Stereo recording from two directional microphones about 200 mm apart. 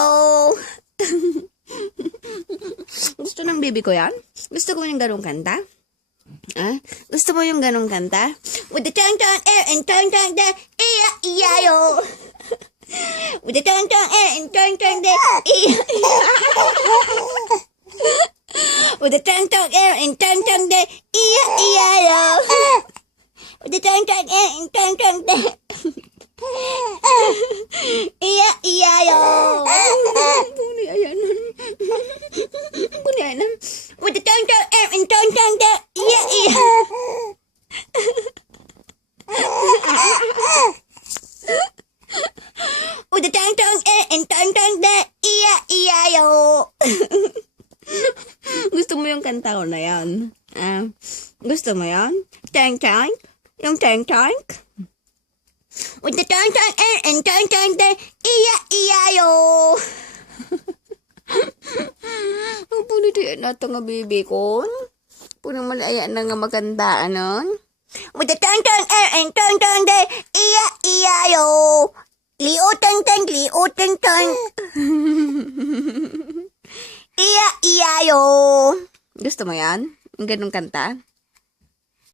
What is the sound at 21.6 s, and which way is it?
Babbling, 30° left (ahead or behind).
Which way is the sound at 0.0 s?
45° left (ahead or behind).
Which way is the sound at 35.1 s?
30° left (ahead or behind).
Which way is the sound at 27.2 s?
30° left (ahead or behind).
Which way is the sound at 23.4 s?
25° left (ahead or behind).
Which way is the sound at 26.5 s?
25° left (ahead or behind).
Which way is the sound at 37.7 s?
35° left (ahead or behind).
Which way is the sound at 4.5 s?
40° left (ahead or behind).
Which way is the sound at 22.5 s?
Centre (ahead or behind).